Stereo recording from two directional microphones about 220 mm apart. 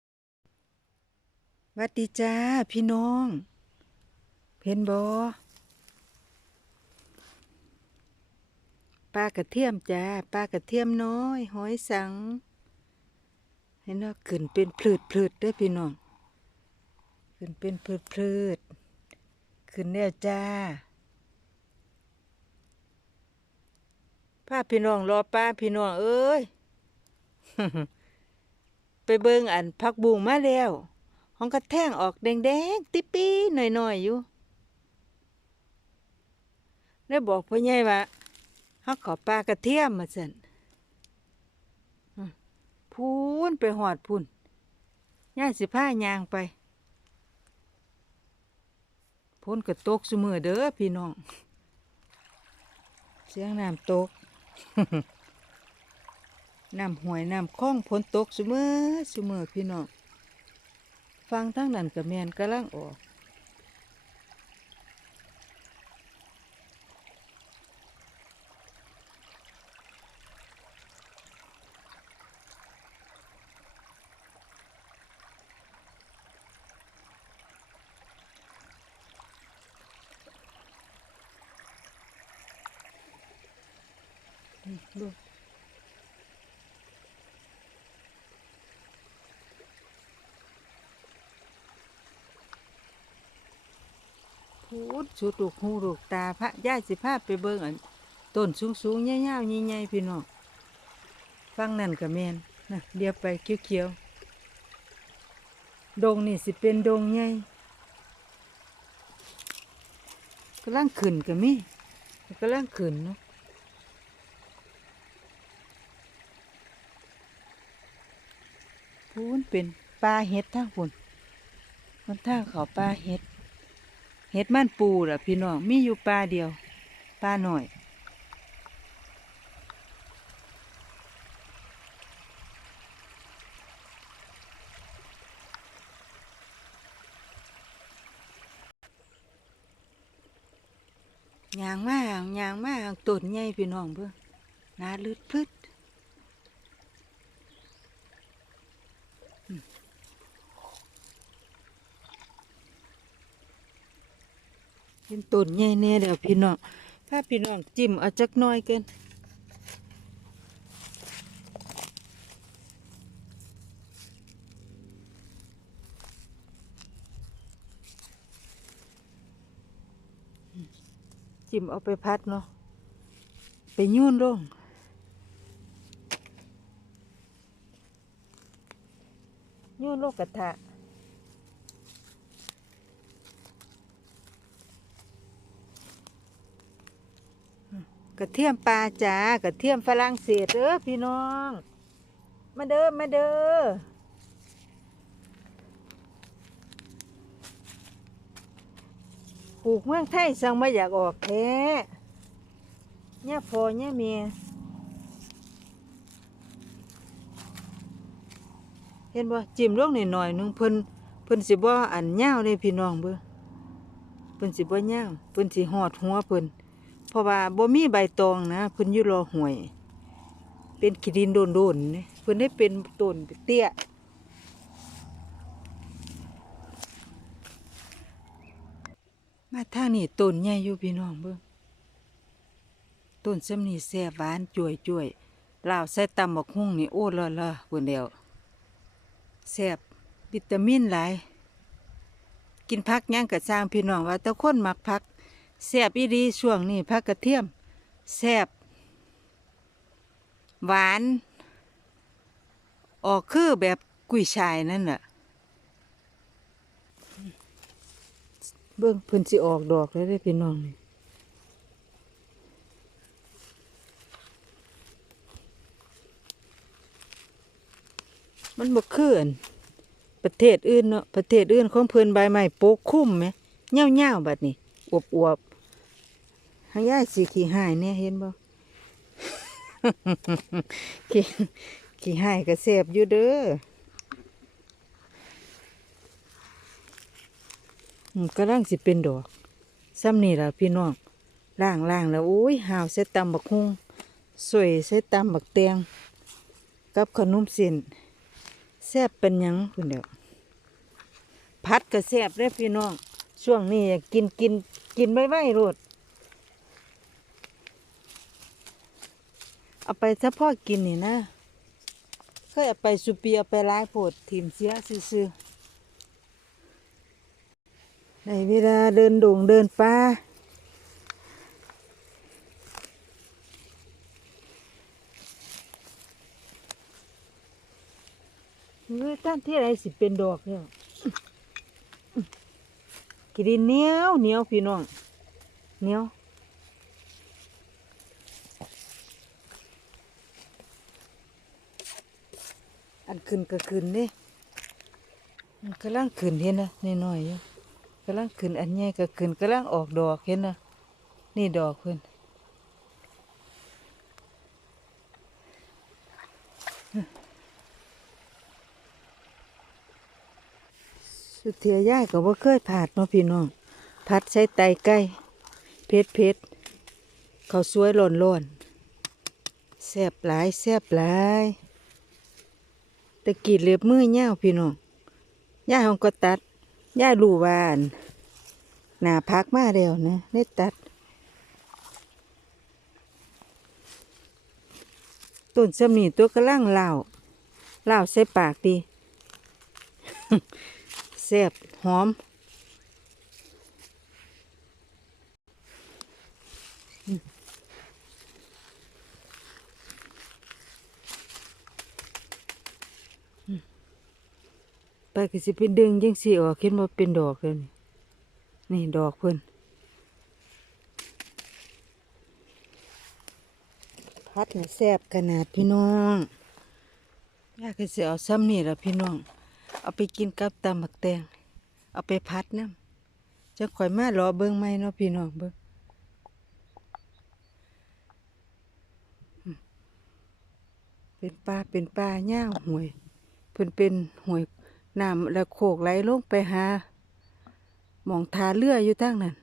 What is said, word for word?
หวัดดีจ้าพี่น้องเห็นบ่ปลากระเทียมจ้าปลากระเทียมน้อยหอยสังเห็นว่าขึ้นเป็นพลืดพลืดเด้อพี่น้องขึ้นเป็นพลืดพลืดขึ้นแนวจ้าพาพี่น้องรอป้าพี่น้องเอ้ย ไปเบิ่งอันผักบุ้งมาแล้วห้องกระแทงออกแดงๆติ๊ปี้หน่อยๆอยู่ได้บอกพ่อใหญ่ว่าเฮาขอปลากระเทียมมาสั่นพูนไปหอดพุ่นย่าสิพายางไปพ้นกระตกซุมื้อเด้อพี่น้องเสียงน้ำตก น้ำห้วยน้ำคลองพ้นตกซุมื้อซุมื้อพี่น้องฟังทั้งนั้นก็แม่นกำลังออกดูพูดสุดลูกหูลูกตาพระย่าสิพาไปเบิ่งอันต้นสูงๆยาวๆใหญ่ๆพี่น้องฟังนั่นก็แม่นนะเดี๋ยวไปเขียวๆดงนี่สิเป็นดงใหญ่กำลังขึ้นก็มีกำลังขึ้นเนาะพูนเป็นปลาเห็ดทั้งพุ่นคนทางเขาปลาเห็ดเห็ดมันปูล่ะพี่น้องมีอยู่ปลาเดียวปลาหน่อยยางมาหางยางมาหางต้นใหญ่พี่น้องเบิ่งน่าลืดพึดเป็นต้นใหญ่แน่เดี๋ยวพี่น้องถ้าพี่น้องจิ้มเอาจักน้อยเกินจิ้มเอาไปพัดเนาะไปยุ่นลงยุ่นลงกระทะกระเทียมปลาจ้ากระเทียมฝรั่งเศสเด้อพี่น้องมาเด้อมาเด้อปลูกเมืองไทยสั่งมาอยากออกแท้เนี่ยพอเนี่ยเมียเห็นบ่จิ้มลงหน่อยๆนึงเพิ่นเพิ่นสิบ่อันยาวเลยพี่น้องเบ้อเพิ่นสิบ่ยาวเพิ่นสิหอดหัวเพิ่นเพราะว่าบ่มีใบตองนะเพิ่นอยู่รอห่วยเป็นขี้ดินโดนๆนี่เพิ่นได้เป็นต้นเตี้ยมาทางนี้ต้นใหญ่อยู่พี่น้องเบิ่ง ต้นซ้ำนี่แซ่บหวานจ่วยจ่วยลาวใส่ตำบักหุ่งนี่โอ้ละละเพิ่นเดียวแซ่บวิตามินหลายกินผักย่างกระซางพี่น้องว่าแต่คนมักผักแซ่บอีดีช่วงนี้ผักกระเทียมแซ่บหวานออกคือแบบกุ้ยช่ายนั่นแหละเบิ่งเพิ่นสิออกดอกแล้วได้พี่น้องนี่มันบ่คืออันประเทศอื่นเนาะประเทศอื่นของเพิ่นใบไม้โปกคุ้มไหมเหี่ยวๆบัดนี้อวบๆหางยายสิขี้หายเนี่ยเห็นบ่ ขี้ขี้หายก็แซ่บอยู่เด้อกำลังสิเป็นดอกซ้ำนี่ล่ะพี่น้องล่างๆแล้วอุ้ยหาวใส่ตำบักหุ่งสวยใส่ตำบักแตงกับขนมเส้นแซ่บเป็นยังคุณเดียวพัดก็แซ่บเลยพี่น้องช่วงนี้กินกินกินไว้ไว้รดเอาไปเฉพาะกินนี่นะเคยเอาไปสุปีเอาไปร้ายโพดทีมเสียซื่อในเวลาเดินดงเดินป่าเฮ้ยท่านที่ไรสิเป็นดอกเนี่ยกินเหนียวเหนียวพี่น้องเหนียวอันขึ้นก็ขึ้นนี่มันกำลังขึ้นเห็นนะนี่น้อยอยู่กำลังขึ้นอันใหญ่ก็ขึ้นกำลังออกดอกเห็นนะนี่ดอกเพิ่นสุดเทียย่ายก็บ่เคยผัดเนาะพี่น้องผัดใส่ไตไก่เผ็ดเผ็ดข้าวสวยร้อนร้อนแซ่บหลายแซ่บหลายแต่กรีดเล็บมือเหี่ยวพี่น้องย่ายของก็ตัดย่ายรู้ว่าหน้าพักมาแล้วนะได้ตัดต้นสำนีตัวกระลังเหล่าเหล่าใส่ปากดี แซ่บหอมไปก็สิเป็นดึงยังสิออกเห็นว่าเป็นดอกเลยนี่ดอกเพิ่นพัดเนี่ยแซ่บขนาดพี่น้องอยากจะเสียเอาซ้ำนี่ละพี่น้องเอาไปกินกับตำบักแตงเอาไปพัดน้ำจะข่อยมารอเบิ้งไหมเนาะพี่น้องเบิ้งเป็นปลาเป็นปลาเง่าห่วยเพิ่นเป็นห่วยน้ำแล้วโขกไหลลงไปหาหมองทาเรืออยู่ตั้งนั้น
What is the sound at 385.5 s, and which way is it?
Speech, 10° right (ahead or behind).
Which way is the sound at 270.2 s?
5° right (ahead or behind).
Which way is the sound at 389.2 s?
5° left (ahead or behind).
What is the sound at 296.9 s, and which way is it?
Speech, 15° right (ahead or behind).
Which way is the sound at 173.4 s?
10° left (ahead or behind).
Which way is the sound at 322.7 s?
10° left (ahead or behind).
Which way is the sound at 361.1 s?
15° right (ahead or behind).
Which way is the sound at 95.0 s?
Centre (ahead or behind).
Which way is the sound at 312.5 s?
20° left (ahead or behind).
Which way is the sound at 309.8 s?
Centre (ahead or behind).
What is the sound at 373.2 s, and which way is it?
Speech, 5° right (ahead or behind).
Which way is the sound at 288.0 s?
Centre (ahead or behind).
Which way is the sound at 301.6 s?
Centre (ahead or behind).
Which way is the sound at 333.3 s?
10° right (ahead or behind).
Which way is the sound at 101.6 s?
Centre (ahead or behind).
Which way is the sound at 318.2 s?
15° right (ahead or behind).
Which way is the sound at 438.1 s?
5° right (ahead or behind).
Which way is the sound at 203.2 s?
5° right (ahead or behind).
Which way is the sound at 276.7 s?
10° right (ahead or behind).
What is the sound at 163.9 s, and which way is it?
Crushing, 15° left (ahead or behind).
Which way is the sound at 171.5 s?
10° left (ahead or behind).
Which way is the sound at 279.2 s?
Centre (ahead or behind).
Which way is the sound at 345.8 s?
Centre (ahead or behind).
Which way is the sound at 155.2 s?
20° right (ahead or behind).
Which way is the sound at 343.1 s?
15° left (ahead or behind).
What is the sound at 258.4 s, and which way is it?
Speech, 15° right (ahead or behind).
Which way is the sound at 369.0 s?
15° left (ahead or behind).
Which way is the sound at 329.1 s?
5° right (ahead or behind).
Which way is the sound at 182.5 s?
25° left (ahead or behind).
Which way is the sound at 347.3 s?
25° right (ahead or behind).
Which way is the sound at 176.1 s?
40° right (ahead or behind).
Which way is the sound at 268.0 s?
Centre (ahead or behind).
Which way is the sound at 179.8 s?
20° left (ahead or behind).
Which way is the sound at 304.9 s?
5° right (ahead or behind).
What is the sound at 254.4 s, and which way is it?
Speech, centre (ahead or behind).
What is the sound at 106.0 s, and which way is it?
Speech, 5° right (ahead or behind).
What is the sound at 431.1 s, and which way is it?
Speech, 10° right (ahead or behind).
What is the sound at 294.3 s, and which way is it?
Speech, centre (ahead or behind).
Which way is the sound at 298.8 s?
5° left (ahead or behind).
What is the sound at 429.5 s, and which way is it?
Speech, 5° right (ahead or behind).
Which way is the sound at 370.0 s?
Centre (ahead or behind).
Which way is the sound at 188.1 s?
5° right (ahead or behind).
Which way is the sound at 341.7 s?
45° left (ahead or behind).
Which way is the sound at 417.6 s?
Centre (ahead or behind).